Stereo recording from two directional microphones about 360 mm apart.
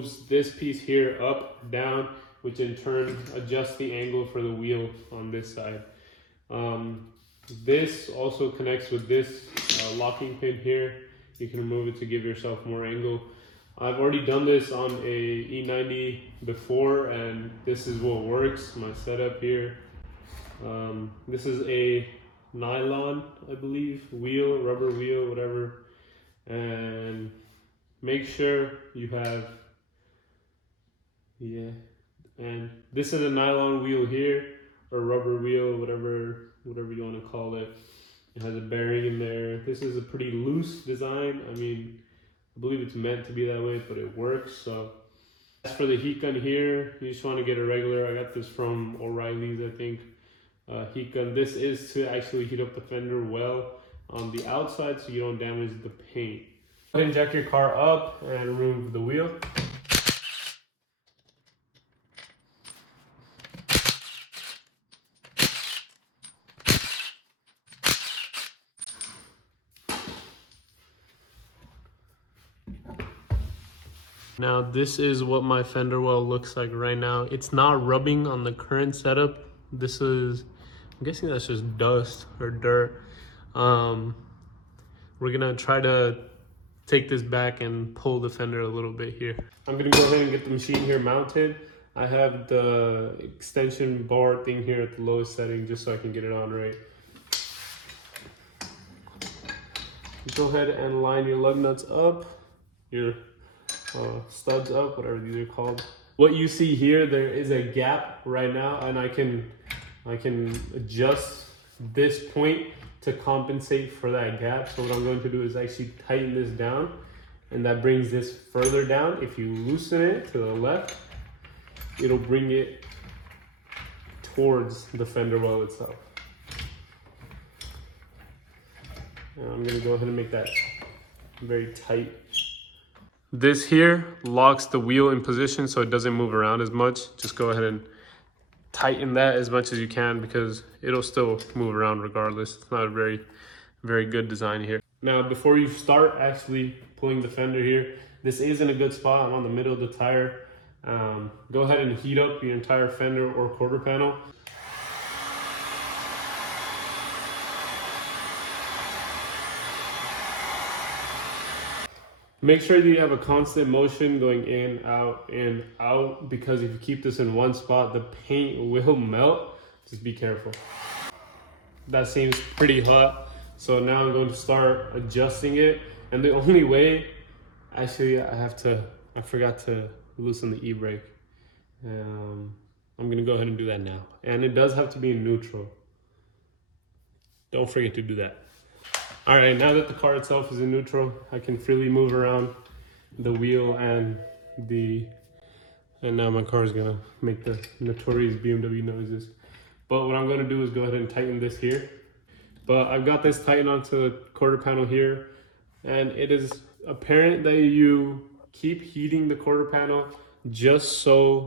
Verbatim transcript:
this piece here up, down, which in turn adjusts the angle for the wheel on this side. Um, this also connects with this uh, locking pin here. You can remove it to give yourself more angle. I've already done this on a E ninety before, and this is what works. My setup here. Um, this is a nylon, I believe, wheel, rubber wheel, whatever. And make sure you have, yeah, and this is a nylon wheel here, or rubber wheel, whatever whatever you want to call it. It has a bearing in there. This is a pretty loose design. I mean, I believe it's meant to be that way, but it works. So as for the heat gun here, you just want to get a regular, I got this from O'Reilly's, I think, uh, heat gun. This is to actually heat up the fender well on the outside so you don't damage the paint. Go ahead and jack your car up and remove the wheel. Now this is what my fender well looks like right now. It's not rubbing on the current setup. This is, I'm guessing that's just dust or dirt. Um, we're gonna try to take this back and pull the fender a little bit here. I'm gonna go ahead and get the machine here mounted. I have the extension bar thing here at the lowest setting just so I can get it on right. Go ahead and line your lug nuts up, your uh, studs up, whatever these are called. What you see here, there is a gap right now, and I can, I can adjust this point to compensate for that gap. So what I'm going to do is actually tighten this down, and that brings this further down. If you loosen it to the left, it'll bring it towards the fender well itself. And I'm gonna go ahead and make that very tight. This here locks the wheel in position so it doesn't move around as much. Just go ahead and tighten that as much as you can because it'll still move around regardless. It's not a very, very good design here. Now, before you start actually pulling the fender here, this is in a good spot. I'm on the middle of the tire. Um, go ahead and heat up your entire fender or quarter panel. Make sure that you have a constant motion going in, out, in, out, because if you keep this in one spot, the paint will melt. Just be careful. That seems pretty hot. So now I'm going to start adjusting it. And the only way, actually I have to, I forgot to loosen the e-brake. Um, I'm gonna go ahead and do that now. And it does have to be in neutral. Don't forget to do that. All right, now that the car itself is in neutral, I can freely move around the wheel and the, and now my car is gonna make the notorious B M W noises. But what I'm gonna do is go ahead and tighten this here. But I've got this tightened onto the quarter panel here, and it is apparent that you keep heating the quarter panel just so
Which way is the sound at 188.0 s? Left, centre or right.
Centre.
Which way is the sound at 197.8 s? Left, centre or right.
Right.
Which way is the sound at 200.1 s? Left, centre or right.
Right.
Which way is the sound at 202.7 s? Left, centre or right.
Centre.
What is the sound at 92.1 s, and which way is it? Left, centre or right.
Mantra, right.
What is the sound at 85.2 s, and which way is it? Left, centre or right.
Speech, centre.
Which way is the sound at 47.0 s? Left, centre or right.
Centre.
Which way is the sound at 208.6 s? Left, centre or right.
Right.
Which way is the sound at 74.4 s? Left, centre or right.
Centre.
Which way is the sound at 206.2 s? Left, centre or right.
Right.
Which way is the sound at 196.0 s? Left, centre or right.
Centre.